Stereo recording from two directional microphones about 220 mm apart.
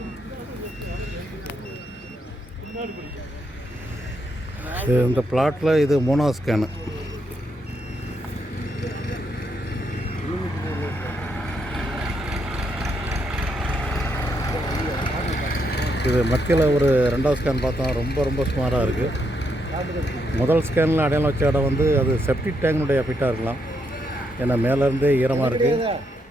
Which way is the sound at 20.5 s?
10° right (ahead or behind).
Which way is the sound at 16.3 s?
10° right (ahead or behind).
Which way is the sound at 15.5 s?
50° left (ahead or behind).